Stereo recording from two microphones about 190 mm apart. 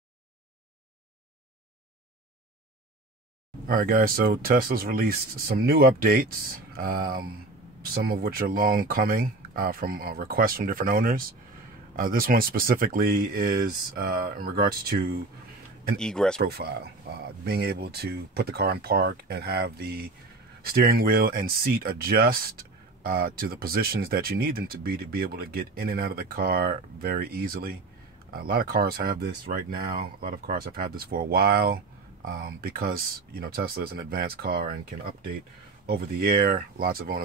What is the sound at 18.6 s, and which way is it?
Speech, 55° right (ahead or behind).